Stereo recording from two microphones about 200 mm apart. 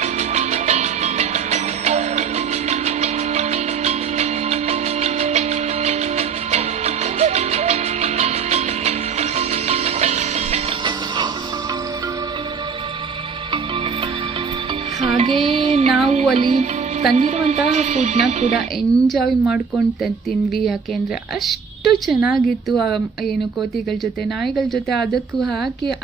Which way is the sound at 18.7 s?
Centre (ahead or behind).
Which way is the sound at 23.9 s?
Centre (ahead or behind).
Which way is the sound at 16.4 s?
35° right (ahead or behind).